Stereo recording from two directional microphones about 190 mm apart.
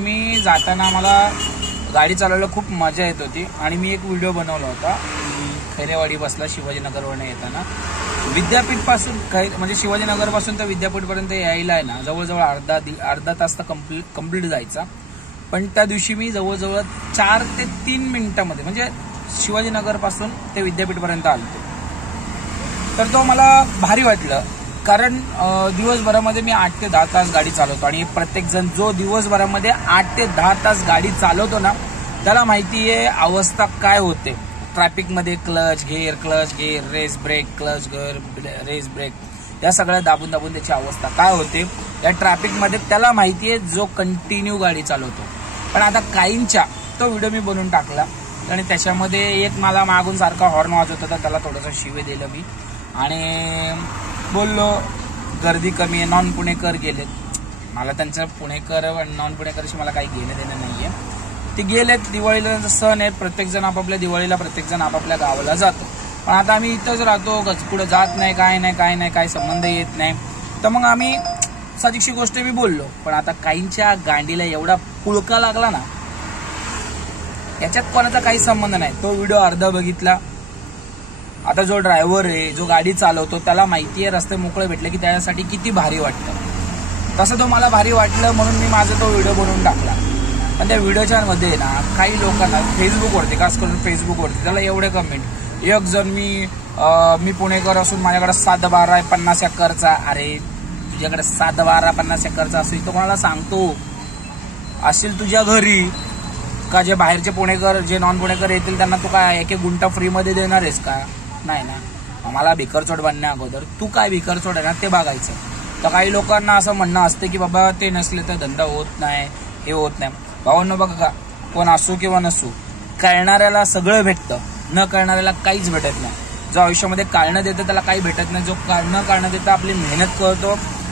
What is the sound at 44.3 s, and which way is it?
Speech, 15° left (ahead or behind).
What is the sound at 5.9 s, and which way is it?
Speech, 15° left (ahead or behind).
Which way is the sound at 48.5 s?
15° left (ahead or behind).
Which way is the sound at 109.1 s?
15° left (ahead or behind).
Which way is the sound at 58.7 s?
20° left (ahead or behind).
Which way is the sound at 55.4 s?
15° left (ahead or behind).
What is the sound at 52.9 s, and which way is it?
Mantra, 20° left (ahead or behind).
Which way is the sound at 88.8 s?
15° left (ahead or behind).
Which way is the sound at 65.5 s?
15° left (ahead or behind).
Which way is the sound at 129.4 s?
15° left (ahead or behind).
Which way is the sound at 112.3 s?
10° left (ahead or behind).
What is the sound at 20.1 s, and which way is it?
Speech, 15° left (ahead or behind).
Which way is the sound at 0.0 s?
15° left (ahead or behind).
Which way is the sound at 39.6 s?
15° left (ahead or behind).